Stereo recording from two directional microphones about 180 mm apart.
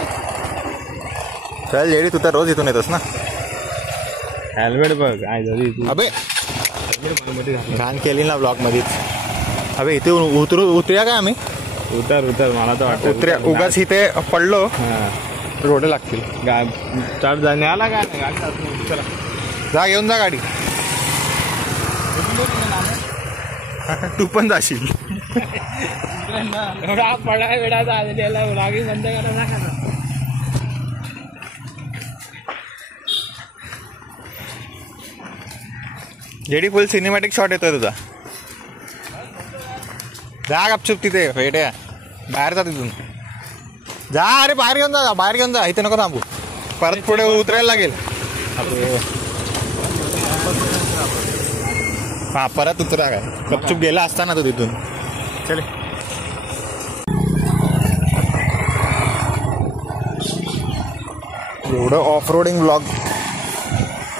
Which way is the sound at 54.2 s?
25° right (ahead or behind).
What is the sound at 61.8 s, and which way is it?
A man's voice, 15° right (ahead or behind).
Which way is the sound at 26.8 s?
65° right (ahead or behind).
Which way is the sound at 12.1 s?
70° right (ahead or behind).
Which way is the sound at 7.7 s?
25° right (ahead or behind).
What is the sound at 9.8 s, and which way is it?
Speech, 15° right (ahead or behind).